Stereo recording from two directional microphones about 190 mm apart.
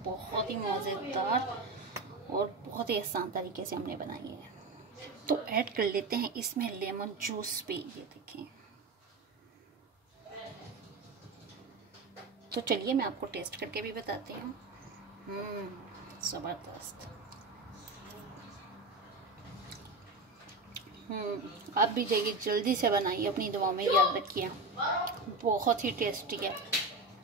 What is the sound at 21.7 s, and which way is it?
A woman's voice, 50° right (ahead or behind).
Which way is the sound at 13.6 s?
55° right (ahead or behind).